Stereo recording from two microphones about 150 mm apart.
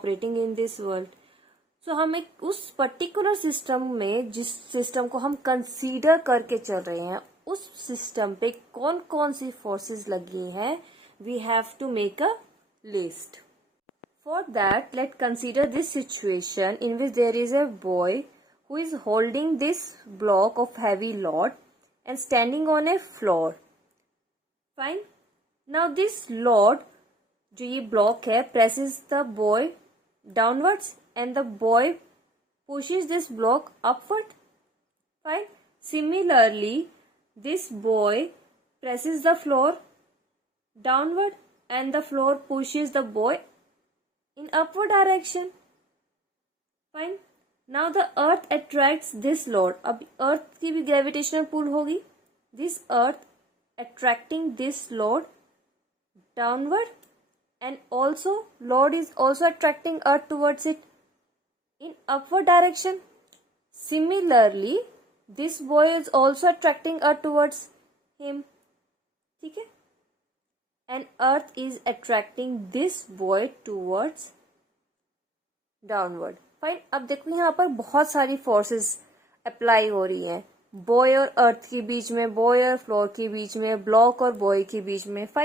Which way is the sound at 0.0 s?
35° right (ahead or behind).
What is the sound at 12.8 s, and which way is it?
A woman's voice, 25° right (ahead or behind).